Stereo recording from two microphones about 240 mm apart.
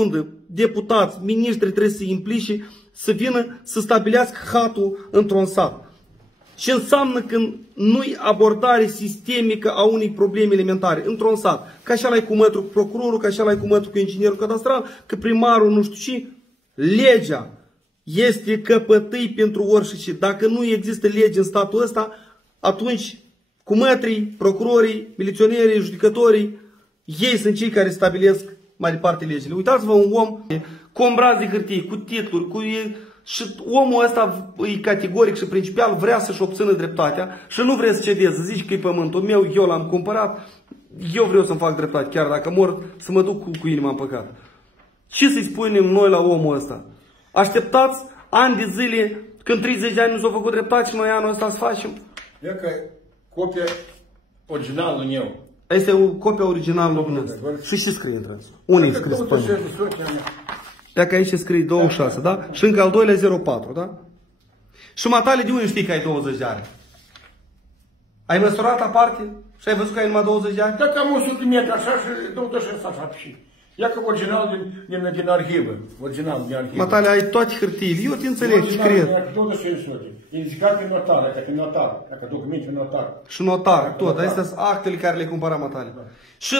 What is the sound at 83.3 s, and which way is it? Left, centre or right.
A man's voice, centre.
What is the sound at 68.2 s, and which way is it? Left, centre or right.
A man's voice, centre.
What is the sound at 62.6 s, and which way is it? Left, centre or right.
A man's voice, centre.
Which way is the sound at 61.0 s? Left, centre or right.
Centre.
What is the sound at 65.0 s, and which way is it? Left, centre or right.
A man's voice, centre.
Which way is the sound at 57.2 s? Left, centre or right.
Centre.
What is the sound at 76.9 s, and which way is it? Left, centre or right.
A man's voice, centre.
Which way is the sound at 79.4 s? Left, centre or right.
Right.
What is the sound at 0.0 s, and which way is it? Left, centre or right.
A man's voice, centre.